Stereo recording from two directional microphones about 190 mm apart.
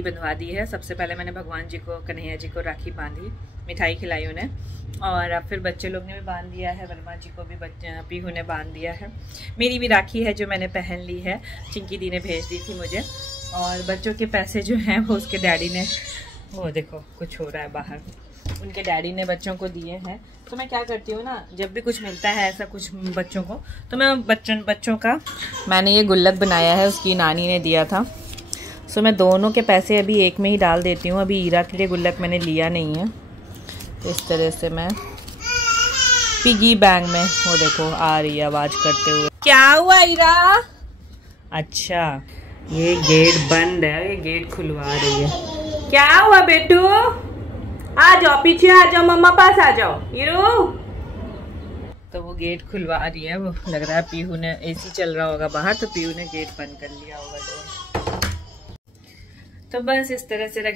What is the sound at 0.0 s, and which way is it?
Speech, 5° right (ahead or behind).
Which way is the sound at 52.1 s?
10° right (ahead or behind).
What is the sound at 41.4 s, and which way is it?
A child's voice, 10° right (ahead or behind).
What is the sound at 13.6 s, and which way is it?
Speech, 15° right (ahead or behind).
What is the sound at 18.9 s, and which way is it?
Speech, 15° right (ahead or behind).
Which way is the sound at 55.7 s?
15° right (ahead or behind).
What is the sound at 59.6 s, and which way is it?
Speech, 5° right (ahead or behind).